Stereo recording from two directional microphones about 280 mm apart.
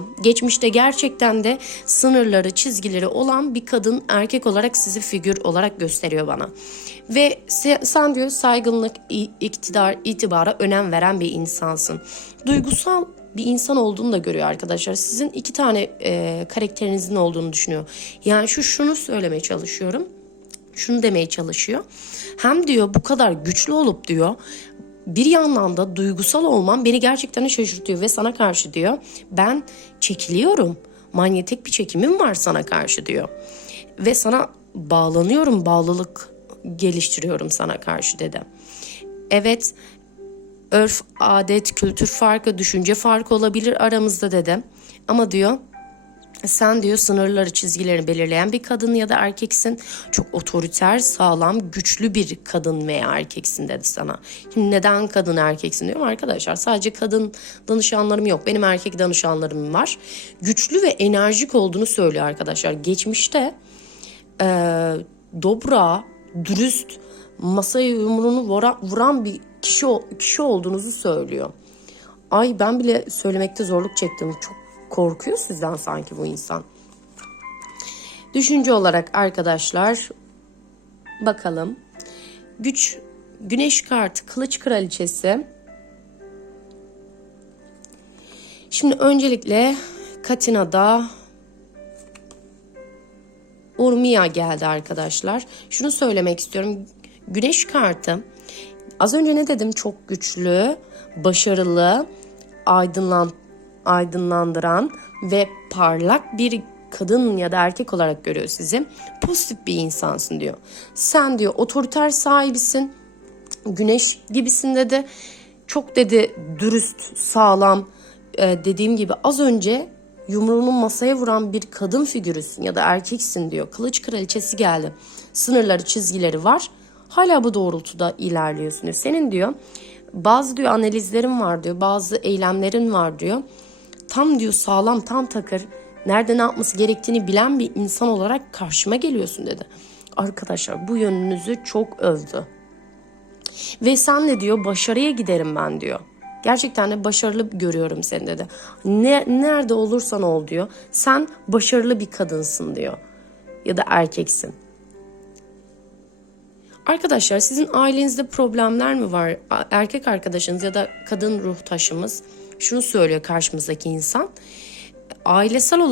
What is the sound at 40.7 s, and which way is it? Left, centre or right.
A woman's voice, left.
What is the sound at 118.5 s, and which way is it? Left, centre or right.
Speech, centre.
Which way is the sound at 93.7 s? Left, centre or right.
Centre.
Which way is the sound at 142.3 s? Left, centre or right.
Centre.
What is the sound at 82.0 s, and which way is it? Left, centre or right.
Music, centre.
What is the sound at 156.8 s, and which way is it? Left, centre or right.
A woman's voice, left.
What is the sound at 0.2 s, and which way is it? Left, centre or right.
A woman's voice, left.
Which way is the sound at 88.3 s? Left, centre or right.
Centre.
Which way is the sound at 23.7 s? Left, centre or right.
Left.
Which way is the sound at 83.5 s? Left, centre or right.
Left.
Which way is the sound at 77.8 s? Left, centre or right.
Centre.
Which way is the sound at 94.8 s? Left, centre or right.
Centre.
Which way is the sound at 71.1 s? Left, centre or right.
Centre.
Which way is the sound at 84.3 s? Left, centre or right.
Centre.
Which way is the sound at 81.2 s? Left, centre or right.
Centre.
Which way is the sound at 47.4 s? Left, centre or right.
Left.